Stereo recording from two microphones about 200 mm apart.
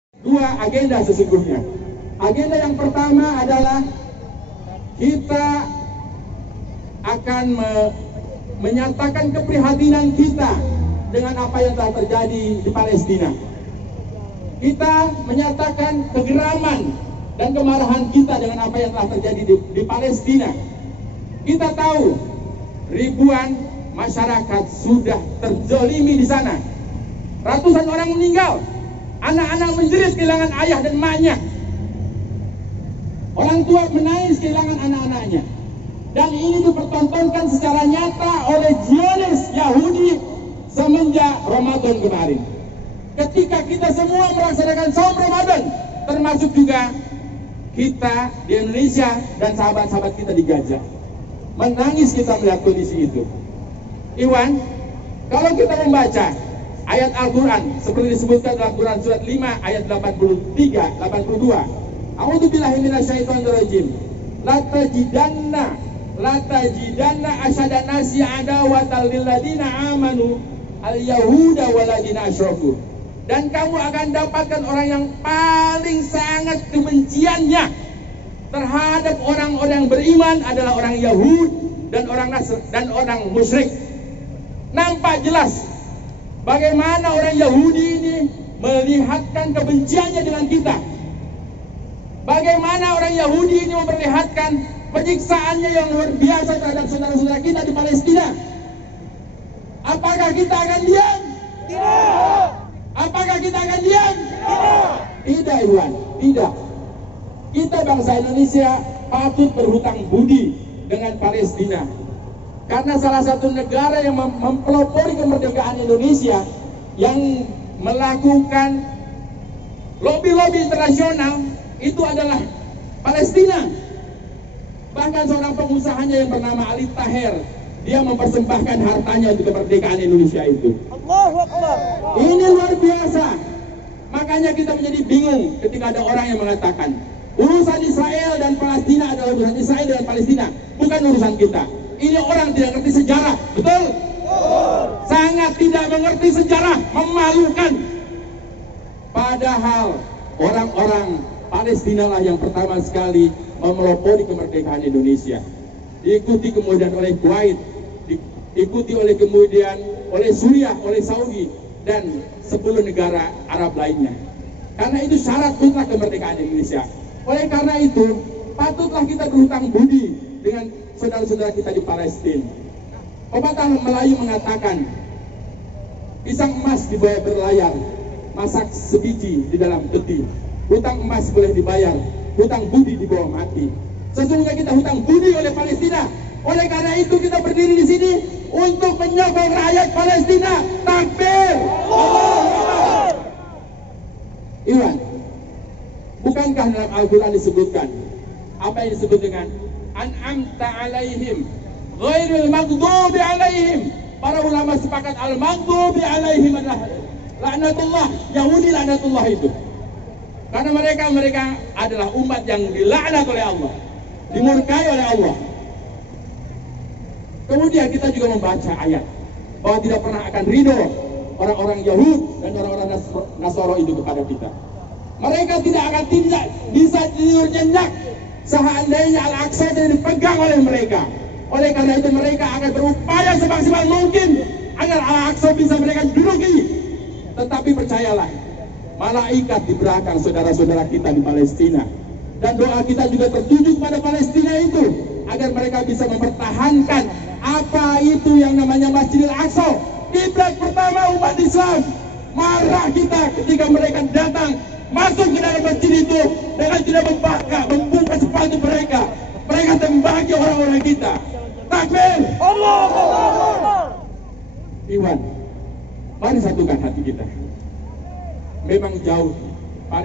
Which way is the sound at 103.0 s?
60° left (ahead or behind).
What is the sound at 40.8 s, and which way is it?
A woman's voice, 25° left (ahead or behind).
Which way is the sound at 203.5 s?
60° left (ahead or behind).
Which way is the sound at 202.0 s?
5° left (ahead or behind).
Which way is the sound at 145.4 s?
60° left (ahead or behind).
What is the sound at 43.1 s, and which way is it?
A man's voice, 55° left (ahead or behind).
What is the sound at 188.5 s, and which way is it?
A man's voice, 50° left (ahead or behind).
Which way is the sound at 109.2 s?
35° right (ahead or behind).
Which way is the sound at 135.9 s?
60° left (ahead or behind).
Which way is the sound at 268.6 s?
60° left (ahead or behind).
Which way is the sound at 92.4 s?
5° left (ahead or behind).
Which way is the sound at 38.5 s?
10° left (ahead or behind).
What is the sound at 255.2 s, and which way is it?
A man's voice, 55° left (ahead or behind).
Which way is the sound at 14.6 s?
20° left (ahead or behind).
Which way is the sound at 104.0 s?
60° left (ahead or behind).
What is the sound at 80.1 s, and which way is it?
A man's voice, 5° left (ahead or behind).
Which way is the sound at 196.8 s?
55° left (ahead or behind).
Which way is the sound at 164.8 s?
55° left (ahead or behind).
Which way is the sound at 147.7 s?
65° left (ahead or behind).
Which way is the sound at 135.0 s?
60° left (ahead or behind).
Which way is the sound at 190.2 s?
50° left (ahead or behind).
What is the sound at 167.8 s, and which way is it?
A man's voice, 50° left (ahead or behind).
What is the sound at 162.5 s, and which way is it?
A man's voice, 60° left (ahead or behind).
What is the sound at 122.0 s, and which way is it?
A man's voice, 55° left (ahead or behind).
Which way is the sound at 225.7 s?
40° left (ahead or behind).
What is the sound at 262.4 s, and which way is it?
Speech, 10° right (ahead or behind).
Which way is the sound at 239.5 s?
60° left (ahead or behind).